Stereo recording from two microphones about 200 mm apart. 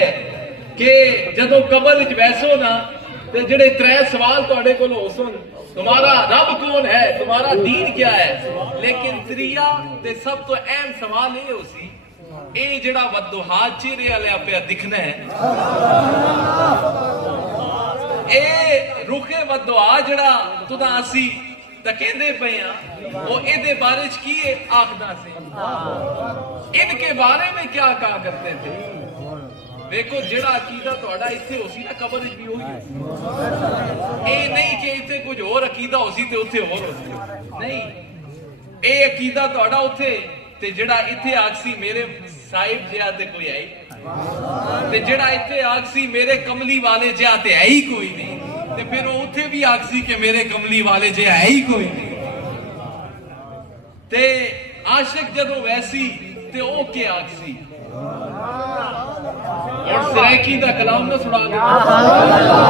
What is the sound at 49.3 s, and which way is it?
A man's voice, 60° right (ahead or behind).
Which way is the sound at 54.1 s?
60° right (ahead or behind).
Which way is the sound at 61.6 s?
Centre (ahead or behind).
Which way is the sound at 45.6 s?
60° right (ahead or behind).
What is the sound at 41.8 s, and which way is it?
A man's voice, 60° right (ahead or behind).